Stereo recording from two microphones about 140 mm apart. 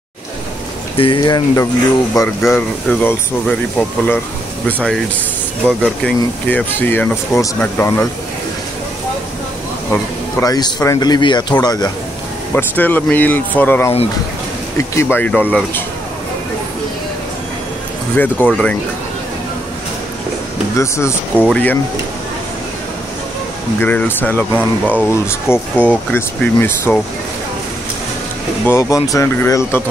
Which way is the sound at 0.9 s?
40° left (ahead or behind).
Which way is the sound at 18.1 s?
15° left (ahead or behind).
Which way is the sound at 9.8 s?
20° left (ahead or behind).